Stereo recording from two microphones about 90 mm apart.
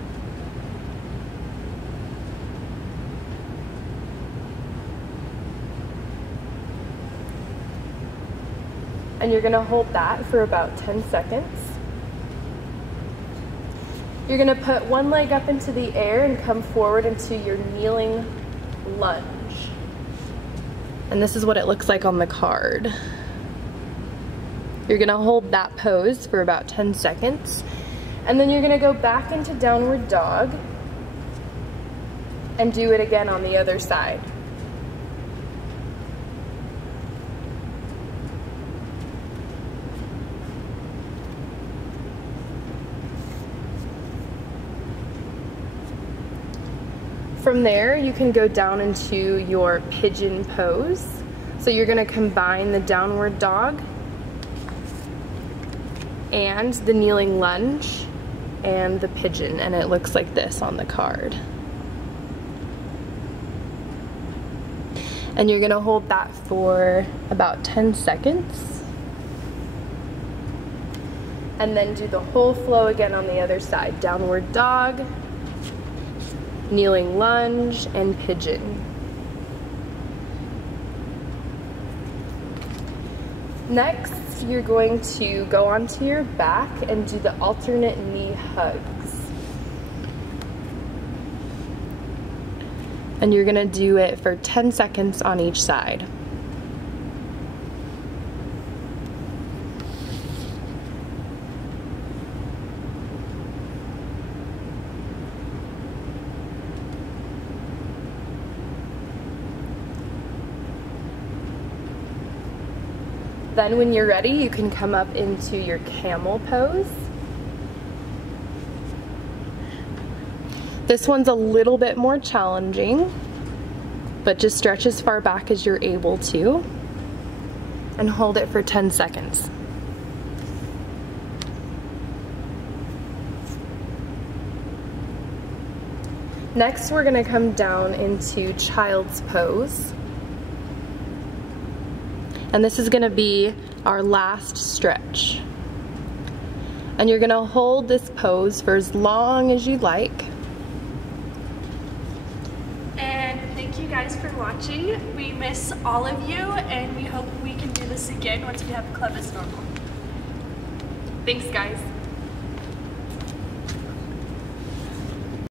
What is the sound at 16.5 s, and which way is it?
Speech, 45° right (ahead or behind).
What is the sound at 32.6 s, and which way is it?
A woman's voice, 35° right (ahead or behind).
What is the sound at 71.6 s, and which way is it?
Speech, 35° right (ahead or behind).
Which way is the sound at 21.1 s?
45° right (ahead or behind).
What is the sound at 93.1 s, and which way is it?
A woman's voice, 55° right (ahead or behind).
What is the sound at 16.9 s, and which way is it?
A woman's voice, 30° right (ahead or behind).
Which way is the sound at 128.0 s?
35° right (ahead or behind).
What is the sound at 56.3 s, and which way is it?
A woman's voice, 35° right (ahead or behind).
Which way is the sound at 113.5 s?
30° right (ahead or behind).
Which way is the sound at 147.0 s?
55° right (ahead or behind).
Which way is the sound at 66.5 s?
50° right (ahead or behind).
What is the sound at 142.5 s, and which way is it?
A woman's voice, 55° right (ahead or behind).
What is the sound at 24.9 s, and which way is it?
A woman's voice, 55° right (ahead or behind).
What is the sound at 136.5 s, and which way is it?
A woman's voice, 35° right (ahead or behind).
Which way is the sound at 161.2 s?
5° right (ahead or behind).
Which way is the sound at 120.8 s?
50° right (ahead or behind).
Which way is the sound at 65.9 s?
40° right (ahead or behind).